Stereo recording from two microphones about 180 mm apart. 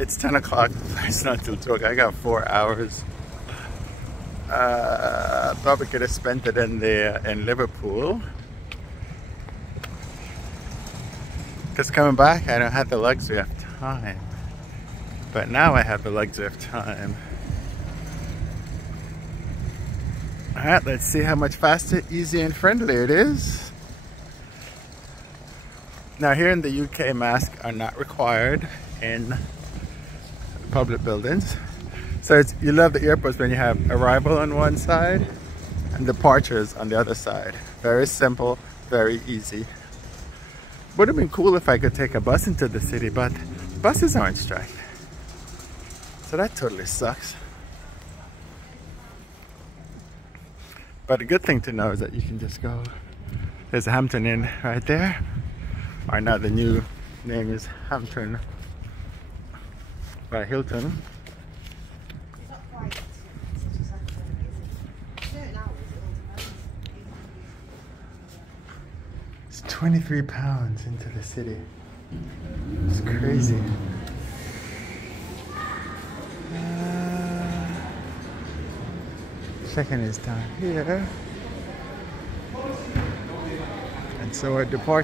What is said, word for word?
It's ten o'clock, it's not till two o'clock, I got four hours. Uh, thought we could have spent it in the in Liverpool. Because coming back, I don't have the luxury of time. But now I have the luxury of time. Alright, let's see how much faster, easier, and friendlier it is. Now here in the U K, masks are not required in public buildings. So it's, you love the airports when you have arrival on one side and departures on the other side. Very simple, very easy. Would have been cool if I could take a bus into the city, but buses aren't striking. So that totally sucks. But a good thing to know is that you can just go. There's a Hampton Inn right there. Or now the new name is Hampton by Hilton. It's twenty-three pounds into the city. It's crazy. Uh, second is down here. And so our departure.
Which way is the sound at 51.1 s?
15° left (ahead or behind).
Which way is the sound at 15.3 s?
5° left (ahead or behind).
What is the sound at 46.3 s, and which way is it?
Speech, 15° left (ahead or behind).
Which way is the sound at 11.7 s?
10° left (ahead or behind).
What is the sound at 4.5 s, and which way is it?
Speech, 10° left (ahead or behind).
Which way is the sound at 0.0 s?
10° left (ahead or behind).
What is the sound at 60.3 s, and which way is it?
Speech, 10° left (ahead or behind).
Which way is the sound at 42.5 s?
10° left (ahead or behind).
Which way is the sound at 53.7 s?
15° left (ahead or behind).